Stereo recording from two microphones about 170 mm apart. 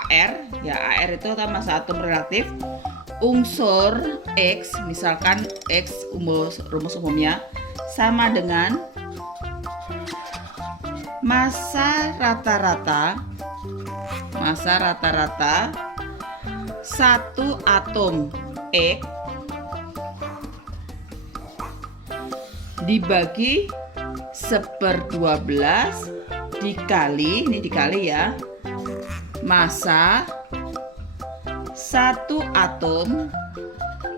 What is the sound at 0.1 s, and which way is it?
Speech, 40° right (ahead or behind).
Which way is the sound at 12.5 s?
50° right (ahead or behind).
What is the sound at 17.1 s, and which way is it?
Speech, 45° right (ahead or behind).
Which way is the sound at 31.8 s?
55° right (ahead or behind).